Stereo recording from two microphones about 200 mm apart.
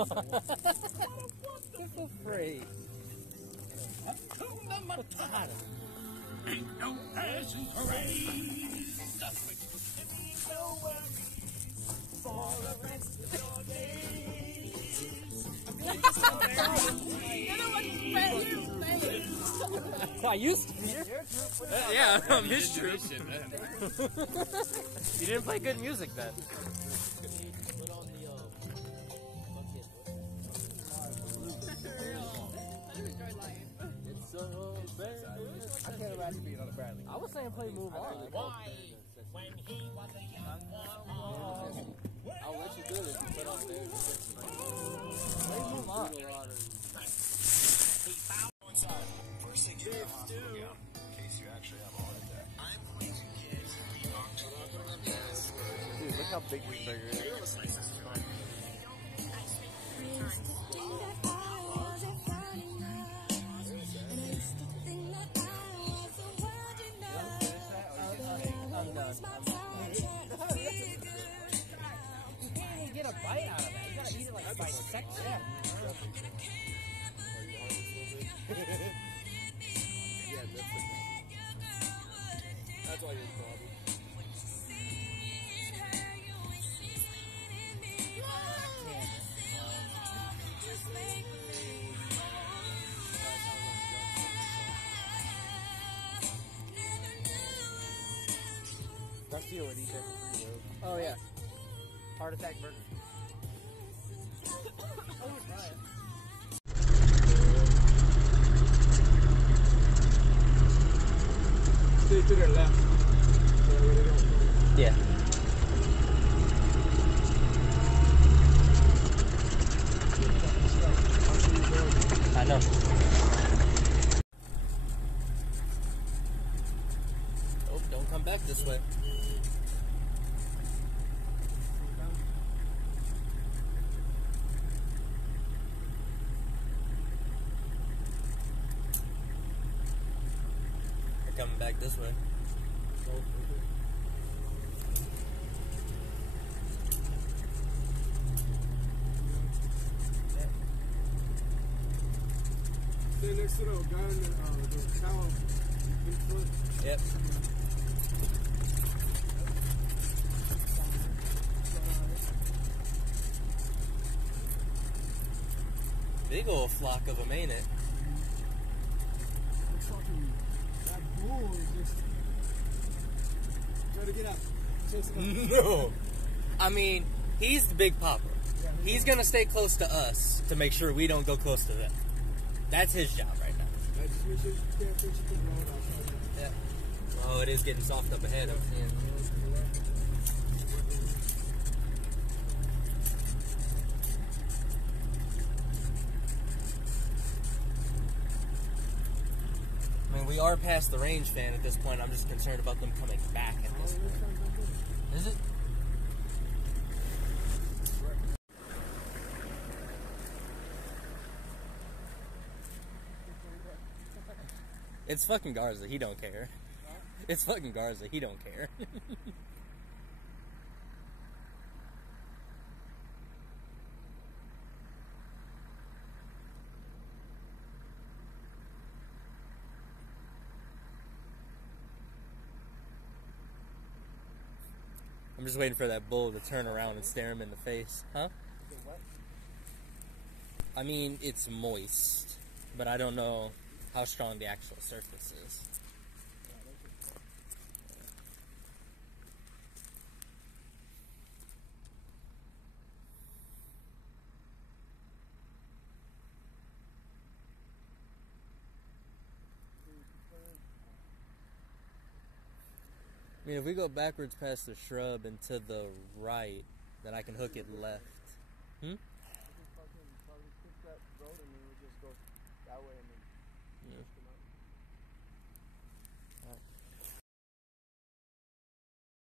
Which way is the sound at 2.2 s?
45° right (ahead or behind).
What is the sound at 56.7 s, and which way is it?
Speech, 35° right (ahead or behind).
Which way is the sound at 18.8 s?
90° right.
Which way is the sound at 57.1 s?
20° right (ahead or behind).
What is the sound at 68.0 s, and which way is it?
Music, 35° right (ahead or behind).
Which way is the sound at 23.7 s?
35° left (ahead or behind).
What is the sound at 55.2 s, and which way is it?
Music, 20° right (ahead or behind).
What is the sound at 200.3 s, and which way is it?
Speech, 30° right (ahead or behind).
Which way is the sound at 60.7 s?
25° right (ahead or behind).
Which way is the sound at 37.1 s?
25° left (ahead or behind).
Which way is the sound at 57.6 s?
10° right (ahead or behind).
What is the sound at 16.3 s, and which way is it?
Music, 60° right (ahead or behind).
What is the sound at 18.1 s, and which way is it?
Music, 65° right (ahead or behind).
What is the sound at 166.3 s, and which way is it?
Speech, 35° right (ahead or behind).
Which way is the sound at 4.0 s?
30° right (ahead or behind).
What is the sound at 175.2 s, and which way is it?
Speech, 40° right (ahead or behind).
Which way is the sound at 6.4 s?
90° right.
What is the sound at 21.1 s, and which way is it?
Speech, 15° left (ahead or behind).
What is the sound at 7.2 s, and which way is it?
Speech, 40° right (ahead or behind).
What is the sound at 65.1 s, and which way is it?
Music, 15° right (ahead or behind).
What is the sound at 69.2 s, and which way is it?
Music, 10° right (ahead or behind).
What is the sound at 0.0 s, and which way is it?
Speech, 35° right (ahead or behind).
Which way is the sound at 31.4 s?
15° left (ahead or behind).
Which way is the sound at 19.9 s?
35° right (ahead or behind).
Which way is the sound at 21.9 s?
70° left (ahead or behind).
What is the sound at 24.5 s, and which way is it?
Speech, centre (ahead or behind).